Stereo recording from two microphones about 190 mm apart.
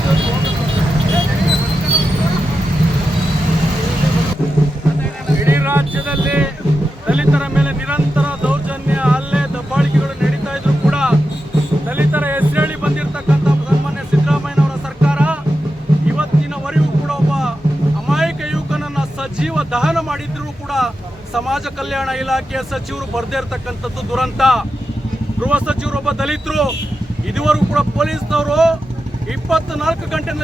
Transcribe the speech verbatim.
ಇಡೀ ರಾಜ್ಯದಲ್ಲಿ ದಲಿತರ ಮೇಲೆ ನಿರಂತರ ದೌರ್ಜನ್ಯ, ಹಲ್ಲೆ, ದಬ್ಬಾಳಿಕೆಗಳು ನಡೀತಾ ಇದ್ರು ಕೂಡ ದಲಿತರ ಹೆಸರೇಳಿ ಬಂದಿರತಕ್ಕಂಥ ಸನ್ಮಾನ್ಯ ಸಿದ್ದರಾಮಯ್ಯನವರ ಸರ್ಕಾರ ಇವತ್ತಿನವರೆಗೂ ಕೂಡ ಒಬ್ಬ ಅಮಾಯಕ ಯುವಕನನ್ನ ಸಜೀವ ದಹನ ಮಾಡಿದ್ರು ಕೂಡ ಸಮಾಜ ಕಲ್ಯಾಣ ಇಲಾಖೆಯ ಸಚಿವರು ಬರದೇ ಇರತಕ್ಕಂಥದ್ದು ದುರಂತ. ಗೃಹ ಸಚಿವರು ಒಬ್ಬ ದಲಿತರು, ಇದುವರೆಗೂ ಕೂಡ ಪೊಲೀಸ್ನವರು ಇಪ್ಪತ್ನಾಲ್ಕು ಗಂಟೆ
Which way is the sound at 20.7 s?
Centre (ahead or behind).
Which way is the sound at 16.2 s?
5° right (ahead or behind).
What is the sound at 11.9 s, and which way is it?
Music, 10° right (ahead or behind).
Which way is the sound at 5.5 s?
10° right (ahead or behind).